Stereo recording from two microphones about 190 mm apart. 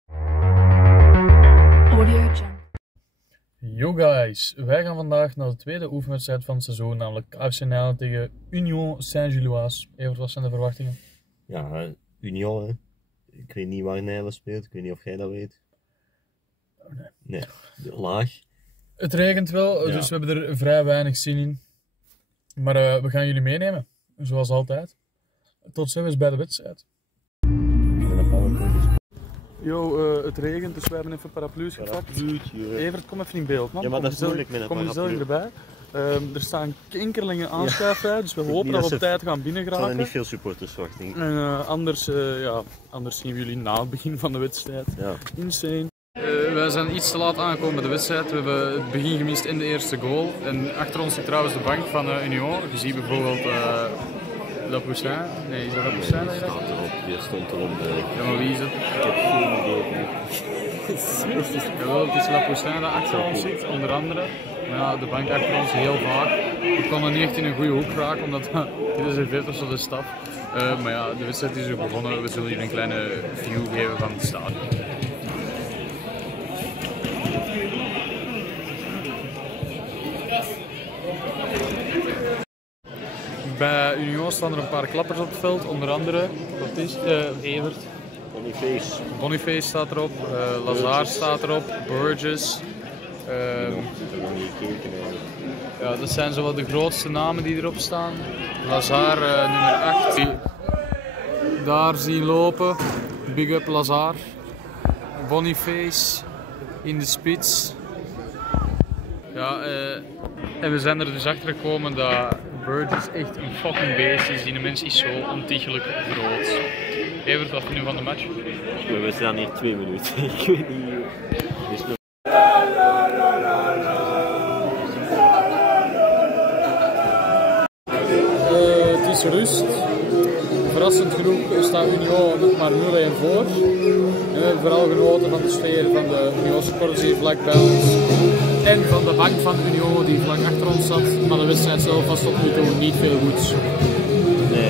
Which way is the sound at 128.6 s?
25° right (ahead or behind).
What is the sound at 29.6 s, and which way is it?
Speech, 15° left (ahead or behind).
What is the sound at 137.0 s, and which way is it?
Speech, 20° right (ahead or behind).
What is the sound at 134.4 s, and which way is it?
Speech, 25° right (ahead or behind).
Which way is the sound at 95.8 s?
Centre (ahead or behind).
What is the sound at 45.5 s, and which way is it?
A man's voice, 10° left (ahead or behind).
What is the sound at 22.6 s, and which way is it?
Speech, 25° right (ahead or behind).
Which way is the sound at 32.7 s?
15° left (ahead or behind).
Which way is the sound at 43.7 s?
15° left (ahead or behind).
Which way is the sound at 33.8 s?
25° right (ahead or behind).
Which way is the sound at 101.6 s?
35° right (ahead or behind).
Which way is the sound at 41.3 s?
10° left (ahead or behind).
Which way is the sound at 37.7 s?
15° right (ahead or behind).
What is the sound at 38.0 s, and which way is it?
Speech, 10° left (ahead or behind).